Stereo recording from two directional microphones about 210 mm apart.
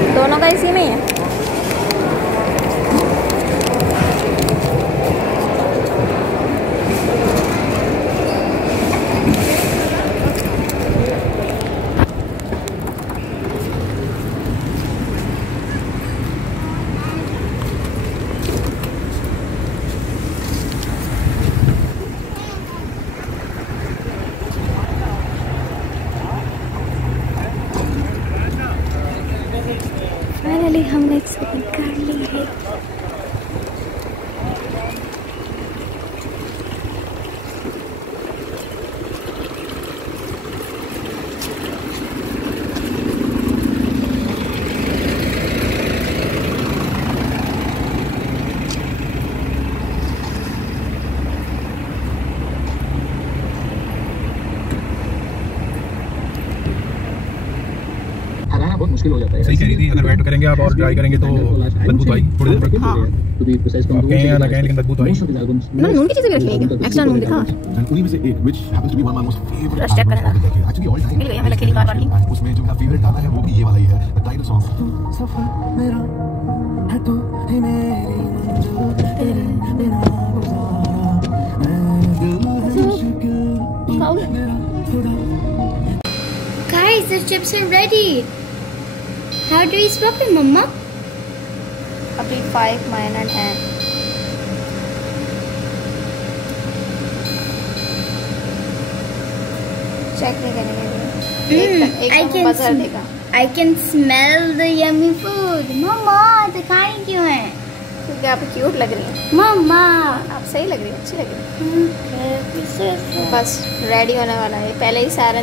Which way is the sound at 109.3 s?
25° right (ahead or behind).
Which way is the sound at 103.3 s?
50° right (ahead or behind).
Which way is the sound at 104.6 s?
30° right (ahead or behind).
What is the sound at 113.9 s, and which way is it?
A woman's voice, 15° left (ahead or behind).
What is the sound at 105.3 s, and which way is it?
A child's voice, 20° right (ahead or behind).